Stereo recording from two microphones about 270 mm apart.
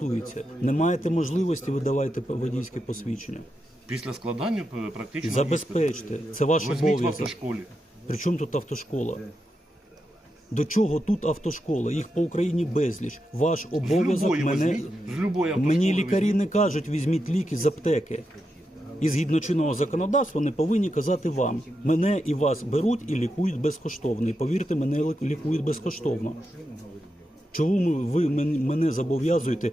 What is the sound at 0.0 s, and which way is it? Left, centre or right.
Speech, left.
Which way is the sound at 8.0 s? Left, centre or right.
Left.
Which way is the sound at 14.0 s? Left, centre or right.
Left.